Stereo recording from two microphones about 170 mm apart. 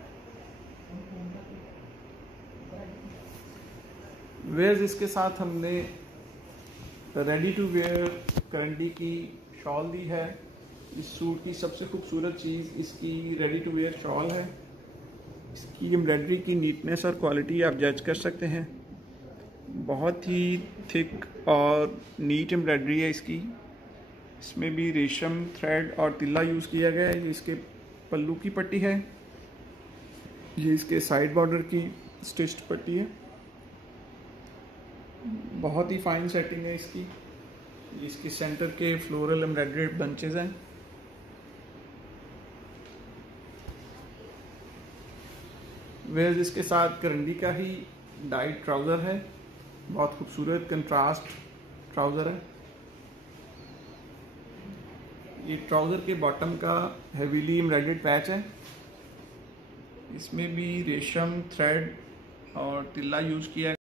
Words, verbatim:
Wears इसके साथ हमने रेडी टू वेयर करंडी की शॉल दी है। इस सूट की सबसे खूबसूरत चीज़ इसकी रेडी टू वेयर शॉल है। इसकी एम्ब्रॉयडरी की नीटनेस और क्वालिटी आप जज कर सकते हैं। बहुत ही थिक और नीट एम्ब्रॉयडरी है इसकी। इसमें भी रेशम थ्रेड और तिल्ला यूज़ किया गया है। ये इसके पल्लू की पट्टी है, ये इसके साइड बॉर्डर की स्टिच्ड पट्टी है। बहुत ही फाइन सेटिंग है इसकी। इसके सेंटर के फ्लोरल एम्ब्रॉयडर्ड बंचेस हैं। वेयर इसके साथ करंडी का ही डाइट ट्राउज़र है। बहुत खूबसूरत कंट्रास्ट ट्राउज़र है। ये ट्राउज़र के बॉटम का हेवीली एम्ब्रॉयडर्ड पैच है। इसमें भी रेशम थ्रेड और तिल्ला यूज़ किया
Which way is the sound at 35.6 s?
20° right (ahead or behind).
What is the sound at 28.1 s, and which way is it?
Speech, 10° right (ahead or behind).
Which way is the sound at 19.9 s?
10° right (ahead or behind).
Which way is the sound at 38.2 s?
35° right (ahead or behind).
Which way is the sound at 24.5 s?
5° left (ahead or behind).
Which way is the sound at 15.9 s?
25° right (ahead or behind).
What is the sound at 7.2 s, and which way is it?
Speech, 25° right (ahead or behind).